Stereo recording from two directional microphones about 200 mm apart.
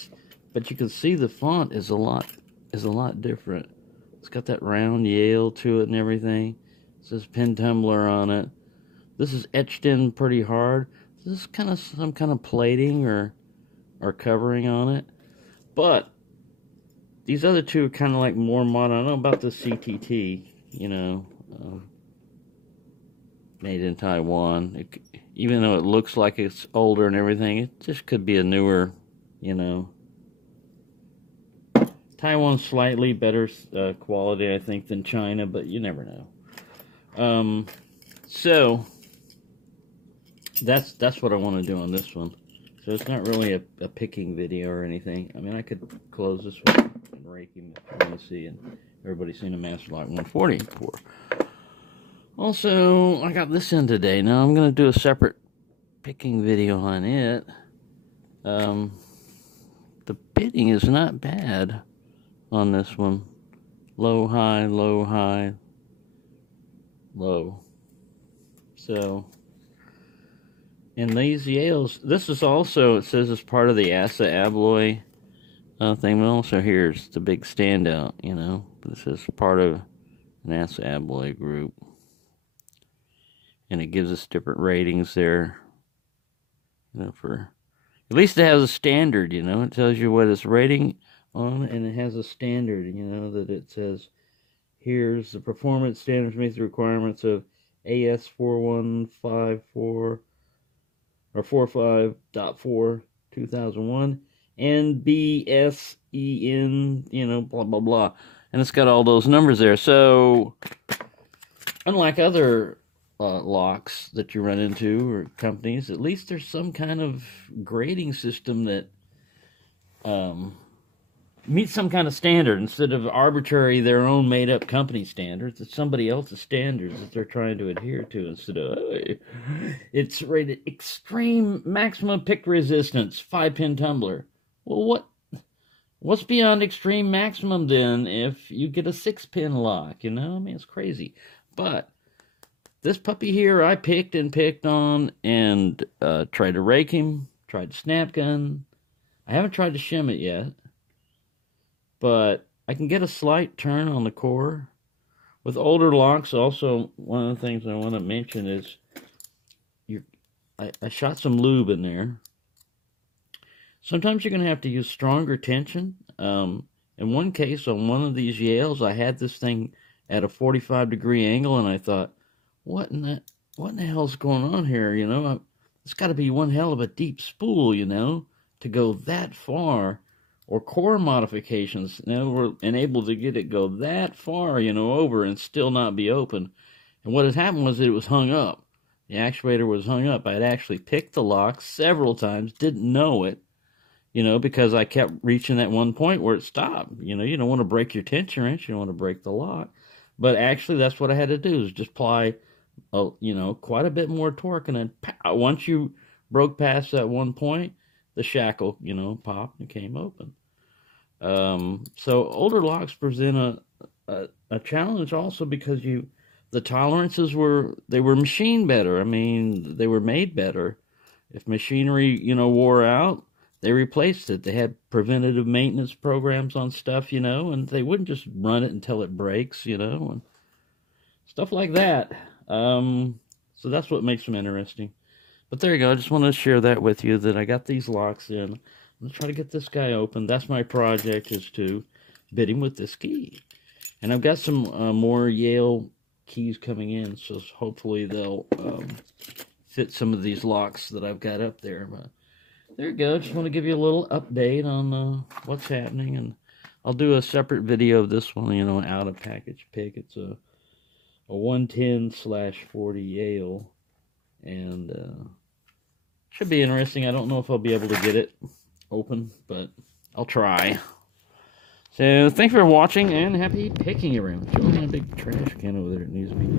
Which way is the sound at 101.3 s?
45° left (ahead or behind).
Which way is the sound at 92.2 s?
45° left (ahead or behind).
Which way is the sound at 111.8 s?
40° left (ahead or behind).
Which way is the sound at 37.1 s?
40° left (ahead or behind).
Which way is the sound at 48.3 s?
35° left (ahead or behind).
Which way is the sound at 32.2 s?
45° left (ahead or behind).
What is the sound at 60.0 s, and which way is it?
Speech, 55° left (ahead or behind).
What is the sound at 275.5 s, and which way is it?
Speech, 40° left (ahead or behind).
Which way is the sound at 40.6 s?
45° left (ahead or behind).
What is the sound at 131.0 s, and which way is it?
Speech, 25° left (ahead or behind).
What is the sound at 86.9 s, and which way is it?
Speech, 55° left (ahead or behind).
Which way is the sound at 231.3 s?
35° left (ahead or behind).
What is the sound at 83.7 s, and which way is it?
Speech, 55° left (ahead or behind).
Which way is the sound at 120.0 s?
40° left (ahead or behind).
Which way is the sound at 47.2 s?
35° left (ahead or behind).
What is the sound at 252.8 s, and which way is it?
Speech, 35° left (ahead or behind).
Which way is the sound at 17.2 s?
45° left (ahead or behind).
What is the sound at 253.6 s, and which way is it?
Speech, 40° left (ahead or behind).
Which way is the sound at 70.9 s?
45° left (ahead or behind).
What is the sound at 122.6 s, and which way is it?
Speech, 20° left (ahead or behind).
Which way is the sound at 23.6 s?
50° left (ahead or behind).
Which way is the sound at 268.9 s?
45° left (ahead or behind).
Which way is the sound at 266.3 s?
50° left (ahead or behind).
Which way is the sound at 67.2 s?
50° left (ahead or behind).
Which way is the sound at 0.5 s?
40° left (ahead or behind).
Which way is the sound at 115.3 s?
45° left (ahead or behind).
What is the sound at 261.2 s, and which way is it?
Speech, 45° left (ahead or behind).